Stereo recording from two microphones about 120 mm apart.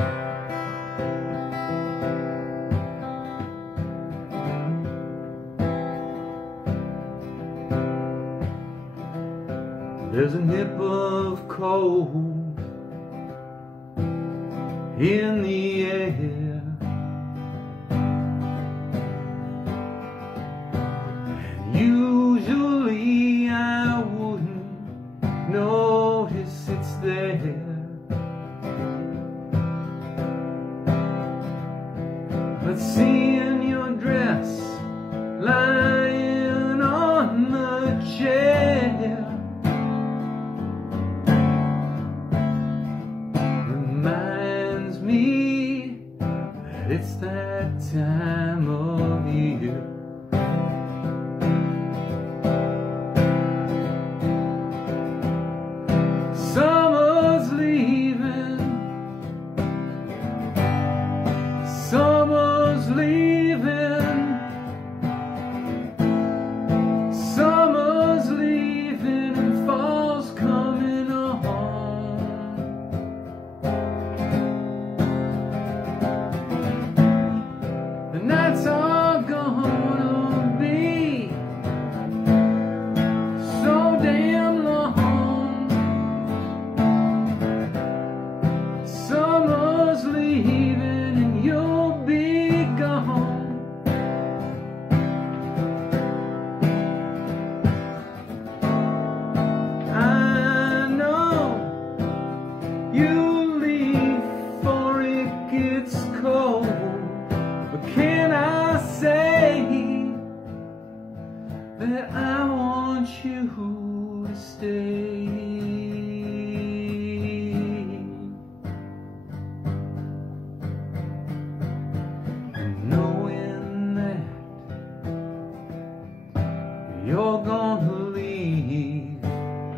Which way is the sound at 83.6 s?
Centre (ahead or behind).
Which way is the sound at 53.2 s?
Centre (ahead or behind).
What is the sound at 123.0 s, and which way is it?
Music, 5° left (ahead or behind).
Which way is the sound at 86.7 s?
20° left (ahead or behind).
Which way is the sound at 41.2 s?
30° left (ahead or behind).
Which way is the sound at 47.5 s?
Centre (ahead or behind).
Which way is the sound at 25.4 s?
Centre (ahead or behind).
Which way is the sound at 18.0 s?
15° left (ahead or behind).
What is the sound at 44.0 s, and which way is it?
Music, centre (ahead or behind).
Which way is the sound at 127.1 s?
Centre (ahead or behind).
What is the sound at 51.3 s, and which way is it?
Music, 25° left (ahead or behind).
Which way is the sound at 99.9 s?
Centre (ahead or behind).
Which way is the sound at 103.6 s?
Centre (ahead or behind).